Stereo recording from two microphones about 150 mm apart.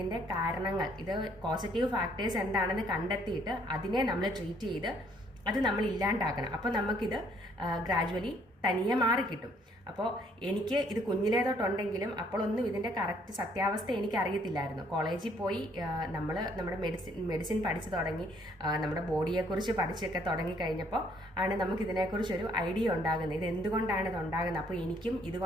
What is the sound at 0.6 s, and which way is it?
A woman's voice, 25° right (ahead or behind).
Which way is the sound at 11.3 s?
25° right (ahead or behind).